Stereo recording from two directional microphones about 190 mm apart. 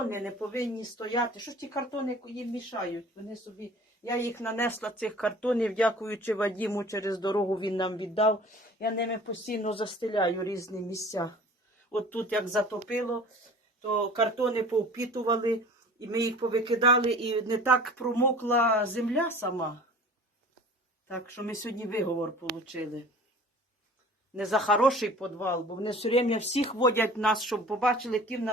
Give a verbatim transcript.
Картони не повинні стояти. Що ж ті картони їм мішають? Вони собі... Я їх нанесла, цих картонів, дякуючи Вадиму, через дорогу він нам віддав. Я ними постійно застеляю різні місця. От тут як затопило, то картони повпітували, і ми їх повикидали, і не так промокла земля сама. Так що ми сьогодні виговор отримали. Не за хороший підвал, бо вони все время всіх водять нас, щоб побачили, які в нас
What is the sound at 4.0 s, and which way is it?
Speech, 15° left (ahead or behind).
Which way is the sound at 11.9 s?
10° left (ahead or behind).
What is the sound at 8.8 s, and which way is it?
Speech, 65° left (ahead or behind).